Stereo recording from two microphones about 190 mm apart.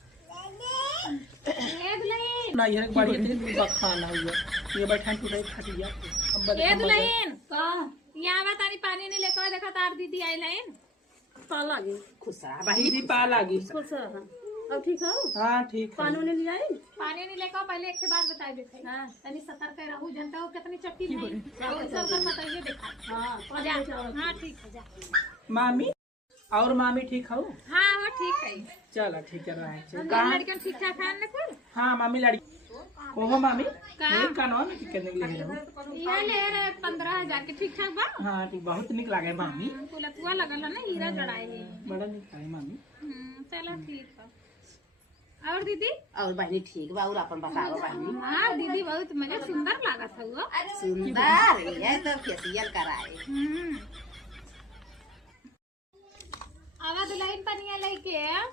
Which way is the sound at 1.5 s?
Centre (ahead or behind).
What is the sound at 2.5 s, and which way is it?
Speech, 5° right (ahead or behind).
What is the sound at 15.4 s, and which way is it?
Speech, centre (ahead or behind).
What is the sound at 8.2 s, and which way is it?
Speech, 5° right (ahead or behind).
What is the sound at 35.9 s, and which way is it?
A woman's voice, 15° right (ahead or behind).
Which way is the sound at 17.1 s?
5° right (ahead or behind).